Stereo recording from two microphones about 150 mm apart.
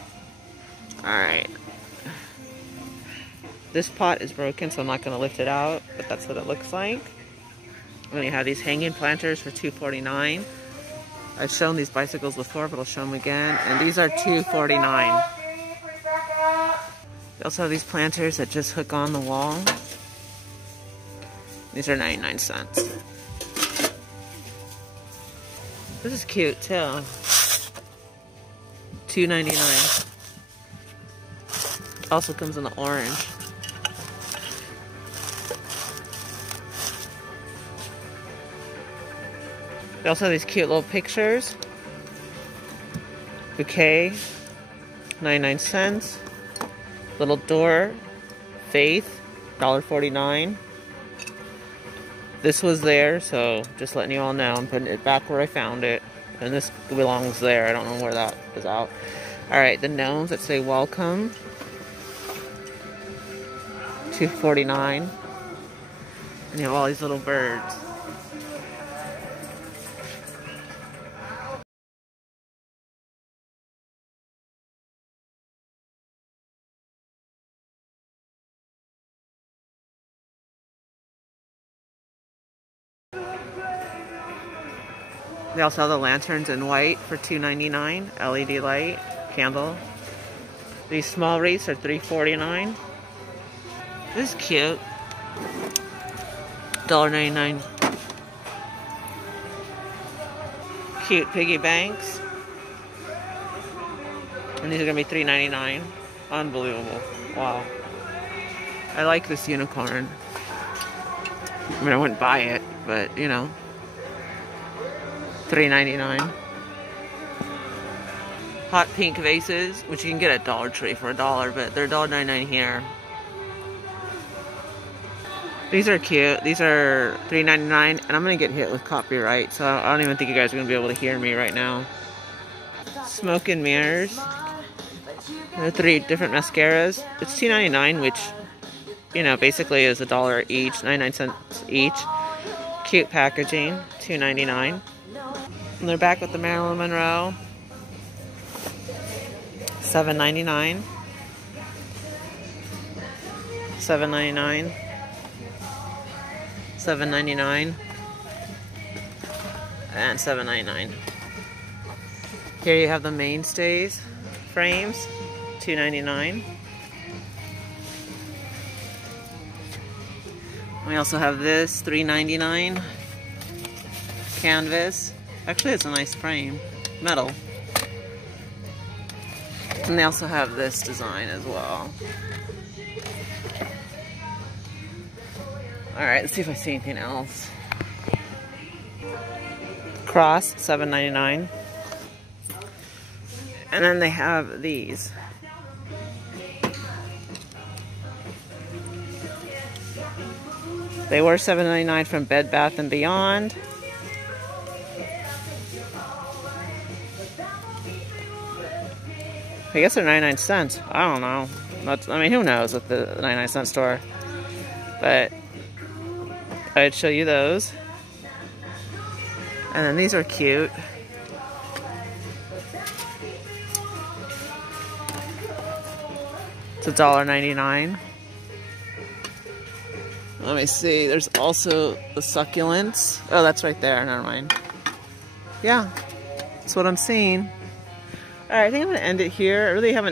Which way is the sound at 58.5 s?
20° right (ahead or behind).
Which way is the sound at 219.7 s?
20° right (ahead or behind).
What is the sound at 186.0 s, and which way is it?
Speech, 5° left (ahead or behind).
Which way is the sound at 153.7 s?
Centre (ahead or behind).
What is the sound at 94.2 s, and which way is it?
Speech, centre (ahead or behind).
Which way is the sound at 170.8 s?
10° right (ahead or behind).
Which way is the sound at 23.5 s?
Centre (ahead or behind).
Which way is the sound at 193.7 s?
15° right (ahead or behind).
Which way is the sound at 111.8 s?
5° right (ahead or behind).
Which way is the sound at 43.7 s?
5° right (ahead or behind).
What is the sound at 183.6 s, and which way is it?
Music, 45° right (ahead or behind).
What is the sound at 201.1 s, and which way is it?
Speech, 10° right (ahead or behind).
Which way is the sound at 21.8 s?
5° right (ahead or behind).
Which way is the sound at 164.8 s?
5° left (ahead or behind).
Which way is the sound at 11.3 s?
20° right (ahead or behind).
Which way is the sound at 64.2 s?
15° right (ahead or behind).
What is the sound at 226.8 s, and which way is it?
Speech, 10° right (ahead or behind).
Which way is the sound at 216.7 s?
5° right (ahead or behind).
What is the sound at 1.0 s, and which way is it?
Speech, 20° right (ahead or behind).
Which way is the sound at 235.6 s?
25° right (ahead or behind).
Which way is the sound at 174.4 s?
10° right (ahead or behind).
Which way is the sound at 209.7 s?
Centre (ahead or behind).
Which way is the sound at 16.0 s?
45° right (ahead or behind).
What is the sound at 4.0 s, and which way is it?
Speech, 5° left (ahead or behind).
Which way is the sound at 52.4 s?
Centre (ahead or behind).